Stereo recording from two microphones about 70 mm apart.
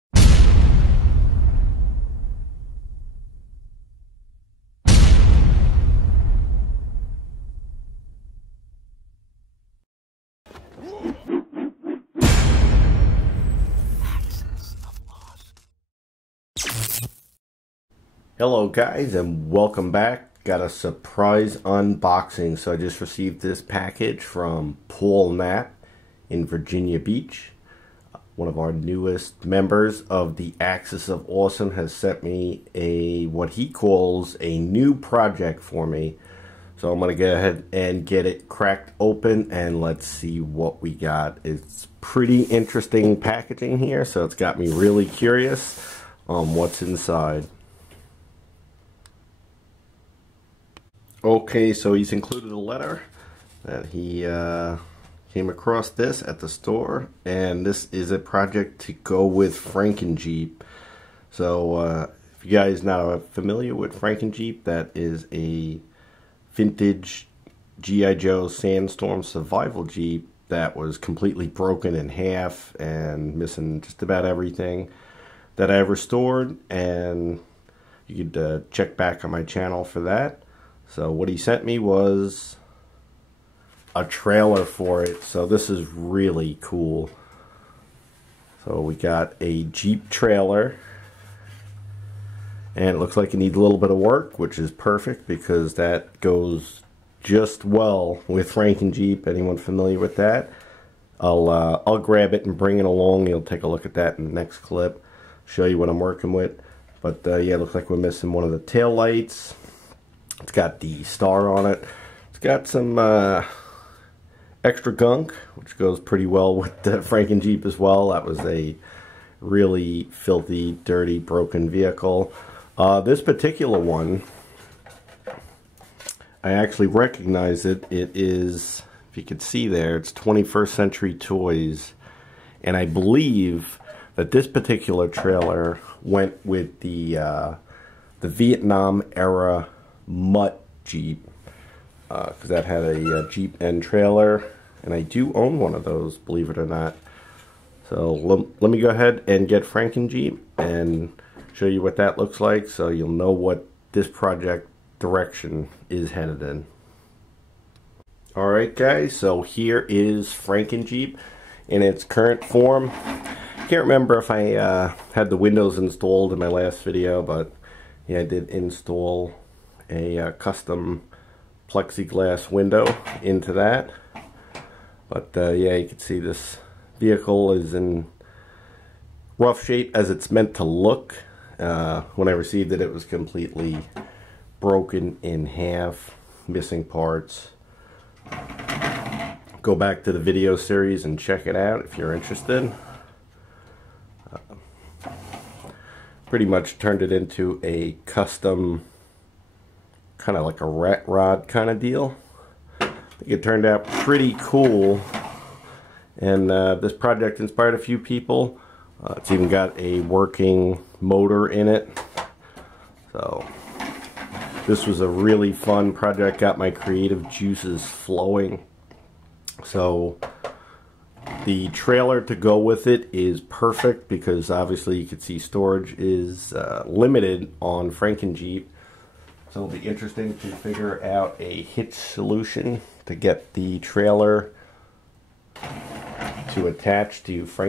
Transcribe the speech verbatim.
Hello guys, and welcome back. Got a surprise unboxing. So I just received this package from Paul Knapp in Virginia Beach. One of our newest members of the Axis of Awesome has sent me a what he calls a new project for me. So I'm going to go ahead and get it cracked open and let's see what we got. It's pretty interesting packaging here, so it's got me really curious on what's inside. Okay, so he's included a letter that he uh, came across this at the store, and this is a project to go with Franken-Jeep. So uh, if you guys not familiar with Franken-Jeep, that is a vintage G I Joe Sandstorm survival Jeep that was completely broken in half and missing just about everything that I ever stored, and you could uh, check back on my channel for that. So what he sent me was a trailer for it, so this is really cool. So we got a Jeep trailer, and it looks like it needs a little bit of work, which is perfect because that goes just well with Franken-Jeep. Anyone familiar with that? I'll uh, I'll grab it and bring it along. You'll take a look at that in the next clip, show you what I'm working with. But uh, yeah, it looks like we're missing one of the tail lights. It's got the star on it. It's got some uh, extra gunk, which goes pretty well with the Franken-Jeep as well. That was a really filthy, dirty, broken vehicle. Uh, this particular one, I actually recognize it. It is, if you could see there, it's twenty-first Century Toys. And I believe that this particular trailer went with the, uh, the Vietnam era Mutt Jeep, because uh, that had a, a Jeep end trailer, and I do own one of those, believe it or not. So let me go ahead and get Franken-Jeep and show you what that looks like, so you'll know what this project direction is headed in. Alright guys, so here is Franken-Jeep in its current form. Can't remember if I uh, had the windows installed in my last video, but yeah, I did install a uh, custom plexiglass window into that. But uh, yeah, you can see this vehicle is in rough shape as it's meant to look. Uh, when I received it, it was completely broken in half, missing parts. Go back to the video series and check it out if you're interested. Uh, pretty much turned it into a custom, kind of like a rat rod kind of deal. I think it turned out pretty cool, and uh, this project inspired a few people. Uh, it's even got a working motor in it, so this was a really fun project. Got my creative juices flowing. So the trailer to go with it is perfect because obviously you can see storage is uh, limited on Franken-Jeep. So it'll be interesting to figure out a hitch solution to get the trailer to attach to Franken-Jeep.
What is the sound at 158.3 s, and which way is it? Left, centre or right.
Speech, left.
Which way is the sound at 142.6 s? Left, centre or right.
Left.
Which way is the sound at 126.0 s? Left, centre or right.
Left.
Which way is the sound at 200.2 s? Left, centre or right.
Left.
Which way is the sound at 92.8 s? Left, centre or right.
Left.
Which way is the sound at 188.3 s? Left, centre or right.
Centre.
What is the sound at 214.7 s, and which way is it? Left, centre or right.
Speech, left.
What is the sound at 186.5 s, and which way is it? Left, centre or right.
Speech, left.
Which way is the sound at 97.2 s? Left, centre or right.
Left.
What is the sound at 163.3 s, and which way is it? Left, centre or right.
Speech, left.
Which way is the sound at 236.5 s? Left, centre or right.
Left.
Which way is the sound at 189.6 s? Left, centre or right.
Left.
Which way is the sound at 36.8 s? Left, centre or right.
Left.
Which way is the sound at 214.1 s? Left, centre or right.
Left.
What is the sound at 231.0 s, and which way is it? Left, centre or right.
Speech, left.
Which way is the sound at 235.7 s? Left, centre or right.
Centre.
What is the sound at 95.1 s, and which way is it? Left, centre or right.
Speech, left.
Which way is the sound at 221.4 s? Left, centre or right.
Left.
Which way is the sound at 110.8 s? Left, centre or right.
Left.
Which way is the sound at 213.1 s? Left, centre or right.
Left.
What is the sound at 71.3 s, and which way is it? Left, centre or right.
Speech, centre.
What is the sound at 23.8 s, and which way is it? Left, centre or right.
Speech, left.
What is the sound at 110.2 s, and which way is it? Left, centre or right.
Computer keyboard, left.